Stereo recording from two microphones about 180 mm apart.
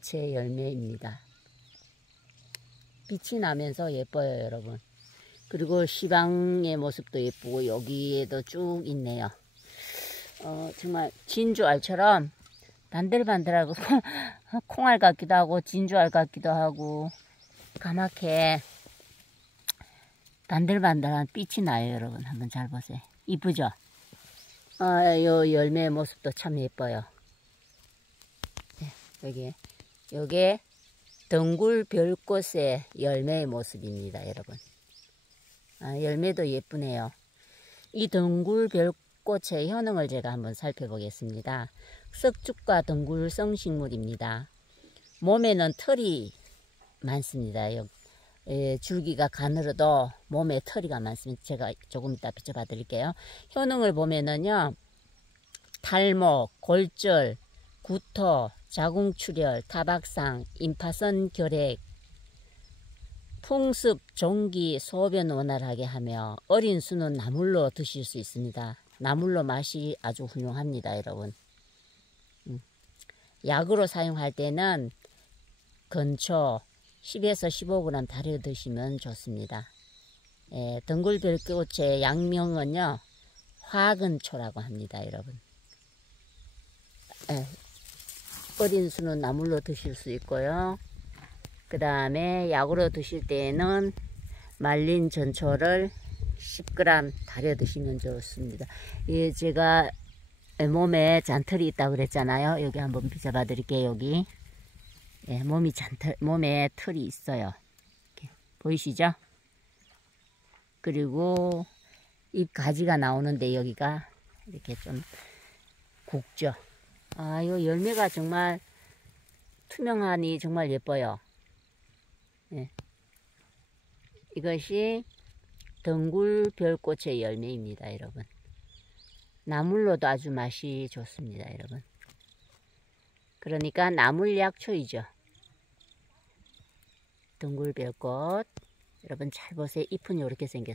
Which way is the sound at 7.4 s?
35° left (ahead or behind).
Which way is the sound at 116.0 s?
10° right (ahead or behind).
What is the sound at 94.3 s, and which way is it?
Speech, 10° right (ahead or behind).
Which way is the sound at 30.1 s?
10° left (ahead or behind).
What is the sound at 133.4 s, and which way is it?
Speech, centre (ahead or behind).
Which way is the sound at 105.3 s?
10° right (ahead or behind).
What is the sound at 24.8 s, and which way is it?
Speech, 15° left (ahead or behind).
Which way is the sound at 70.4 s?
25° left (ahead or behind).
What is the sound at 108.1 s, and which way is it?
Whispering, 10° right (ahead or behind).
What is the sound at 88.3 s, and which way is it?
Speech, 20° left (ahead or behind).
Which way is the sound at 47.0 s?
25° left (ahead or behind).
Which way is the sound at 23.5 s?
5° left (ahead or behind).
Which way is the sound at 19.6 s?
5° left (ahead or behind).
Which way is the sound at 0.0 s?
15° left (ahead or behind).